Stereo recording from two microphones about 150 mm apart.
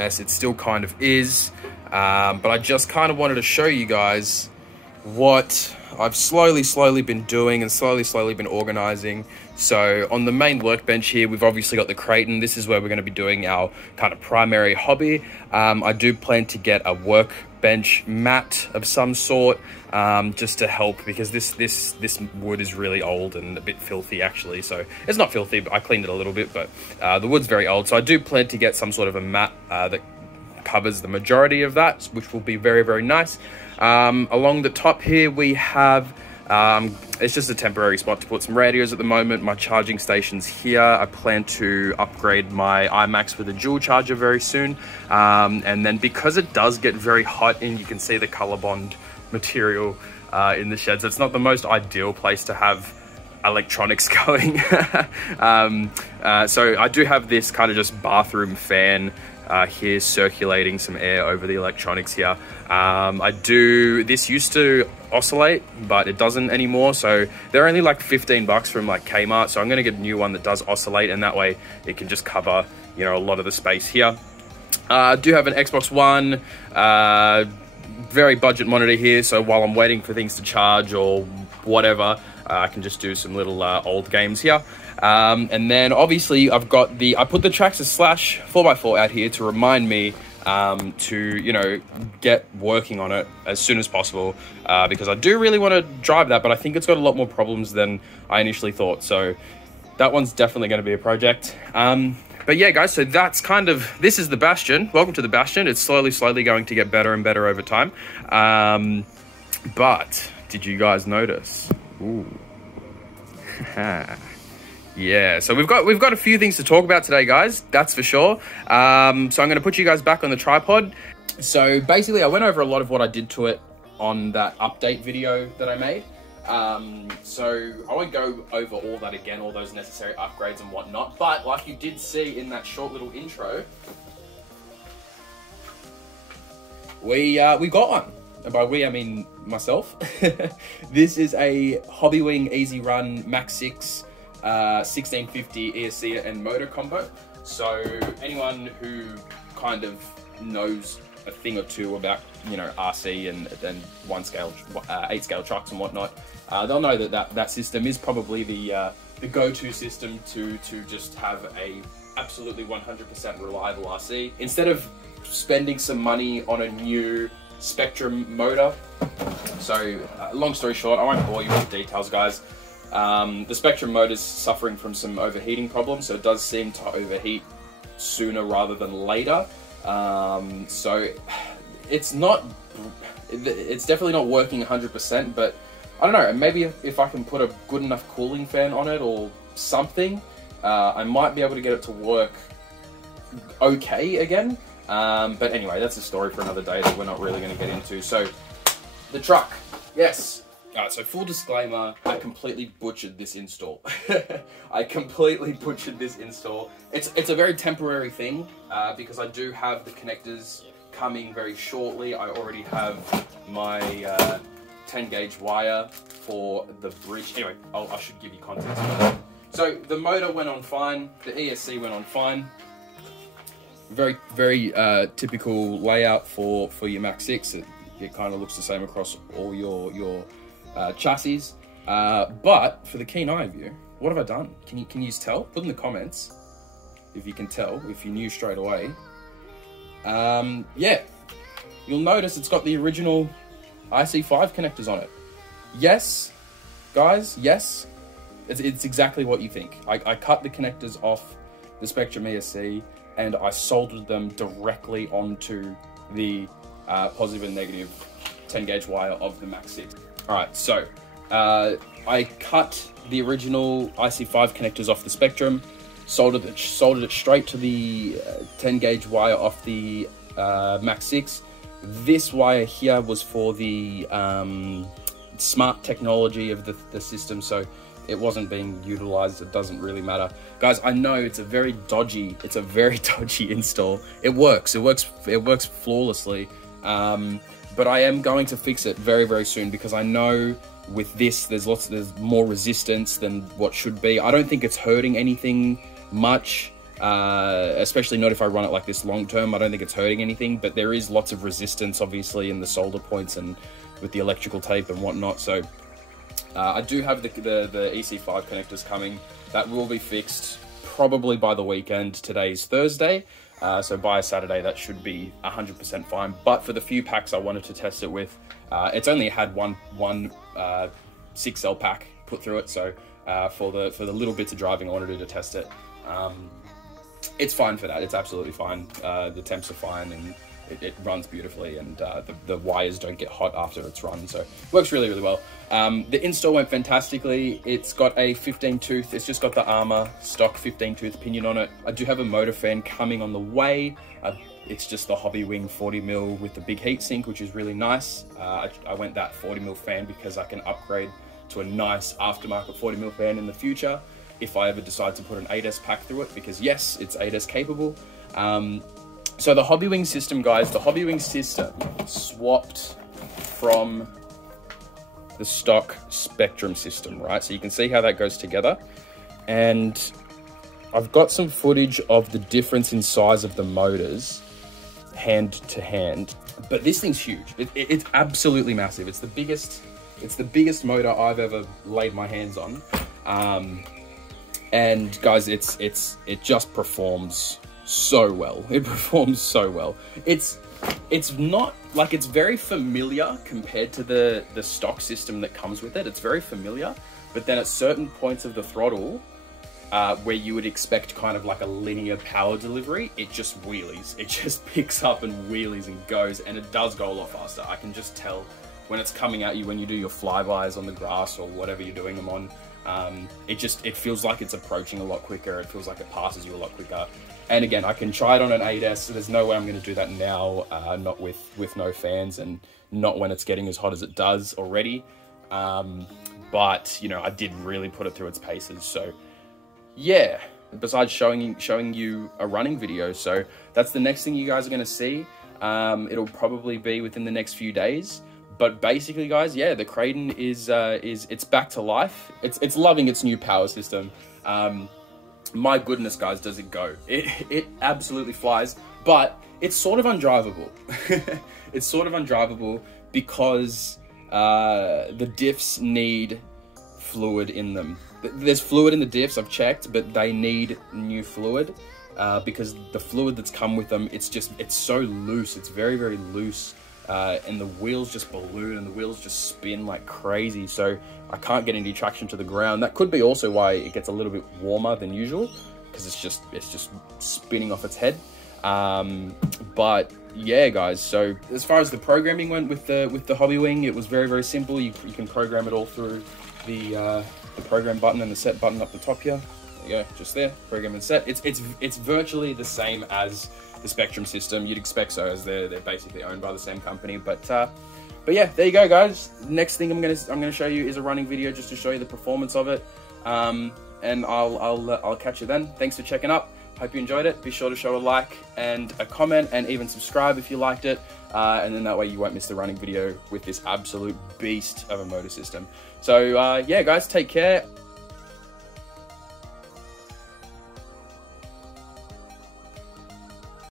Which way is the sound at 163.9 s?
40° right (ahead or behind).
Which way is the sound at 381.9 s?
60° right (ahead or behind).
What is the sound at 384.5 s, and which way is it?
Speech, 45° right (ahead or behind).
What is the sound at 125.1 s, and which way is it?
Speech, 70° right (ahead or behind).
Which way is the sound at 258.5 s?
65° right (ahead or behind).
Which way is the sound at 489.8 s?
45° right (ahead or behind).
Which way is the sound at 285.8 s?
70° right (ahead or behind).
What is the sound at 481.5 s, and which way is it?
Speech, 60° right (ahead or behind).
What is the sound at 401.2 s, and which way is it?
Speech, 70° right (ahead or behind).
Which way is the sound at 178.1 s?
40° right (ahead or behind).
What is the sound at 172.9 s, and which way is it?
Speech, 40° right (ahead or behind).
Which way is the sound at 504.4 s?
15° right (ahead or behind).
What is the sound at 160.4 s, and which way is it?
Speech, 35° right (ahead or behind).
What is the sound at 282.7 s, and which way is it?
Speech, 50° right (ahead or behind).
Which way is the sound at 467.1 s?
50° right (ahead or behind).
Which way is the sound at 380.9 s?
75° right (ahead or behind).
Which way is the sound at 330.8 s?
70° right (ahead or behind).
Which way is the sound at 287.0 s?
25° right (ahead or behind).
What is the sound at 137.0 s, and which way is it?
Speech, 60° right (ahead or behind).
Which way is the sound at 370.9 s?
25° right (ahead or behind).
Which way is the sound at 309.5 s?
35° right (ahead or behind).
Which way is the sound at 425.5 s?
40° right (ahead or behind).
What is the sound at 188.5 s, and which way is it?
Speech, 30° right (ahead or behind).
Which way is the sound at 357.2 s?
60° right (ahead or behind).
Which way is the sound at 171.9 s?
20° right (ahead or behind).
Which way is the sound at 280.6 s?
70° right (ahead or behind).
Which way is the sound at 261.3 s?
55° right (ahead or behind).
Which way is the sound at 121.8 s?
30° right (ahead or behind).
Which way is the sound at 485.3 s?
45° right (ahead or behind).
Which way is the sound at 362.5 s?
30° left (ahead or behind).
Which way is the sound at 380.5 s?
75° right (ahead or behind).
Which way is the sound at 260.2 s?
20° right (ahead or behind).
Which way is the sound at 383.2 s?
65° right (ahead or behind).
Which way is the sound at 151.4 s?
60° right (ahead or behind).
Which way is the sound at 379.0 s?
45° right (ahead or behind).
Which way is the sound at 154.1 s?
20° right (ahead or behind).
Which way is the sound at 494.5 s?
25° right (ahead or behind).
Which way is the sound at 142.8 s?
60° right (ahead or behind).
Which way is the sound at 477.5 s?
20° right (ahead or behind).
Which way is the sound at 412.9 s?
60° right (ahead or behind).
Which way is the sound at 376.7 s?
60° right (ahead or behind).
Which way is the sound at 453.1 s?
45° right (ahead or behind).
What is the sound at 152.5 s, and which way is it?
Speech, 10° right (ahead or behind).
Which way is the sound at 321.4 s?
50° right (ahead or behind).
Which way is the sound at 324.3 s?
50° right (ahead or behind).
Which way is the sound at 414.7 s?
30° right (ahead or behind).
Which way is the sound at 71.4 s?
10° right (ahead or behind).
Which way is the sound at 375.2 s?
15° right (ahead or behind).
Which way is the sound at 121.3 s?
65° right (ahead or behind).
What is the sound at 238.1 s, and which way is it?
Speech, 65° right (ahead or behind).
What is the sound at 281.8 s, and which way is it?
Speech, 35° right (ahead or behind).